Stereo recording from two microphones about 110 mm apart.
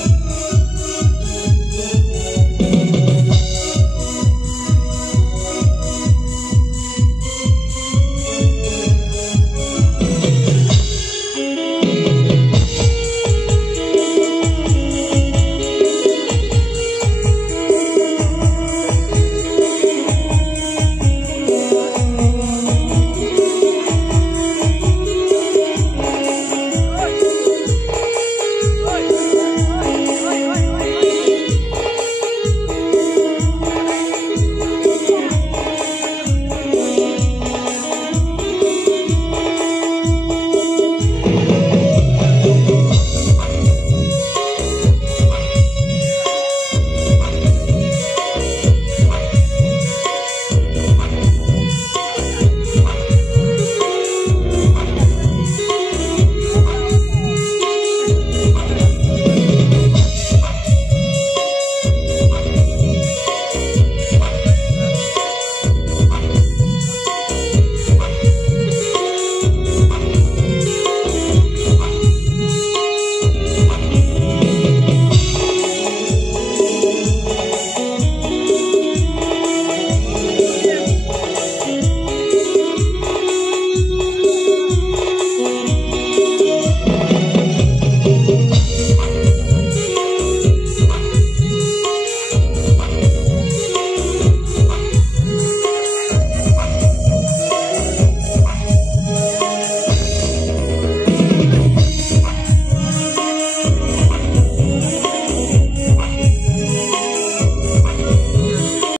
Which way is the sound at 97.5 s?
20° left (ahead or behind).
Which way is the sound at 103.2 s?
20° left (ahead or behind).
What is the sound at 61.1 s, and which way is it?
Music, centre (ahead or behind).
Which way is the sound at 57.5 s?
5° right (ahead or behind).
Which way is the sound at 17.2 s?
20° left (ahead or behind).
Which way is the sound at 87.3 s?
Centre (ahead or behind).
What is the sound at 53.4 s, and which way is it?
Music, 5° right (ahead or behind).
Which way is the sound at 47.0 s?
5° right (ahead or behind).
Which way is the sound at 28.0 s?
20° left (ahead or behind).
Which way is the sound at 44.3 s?
10° right (ahead or behind).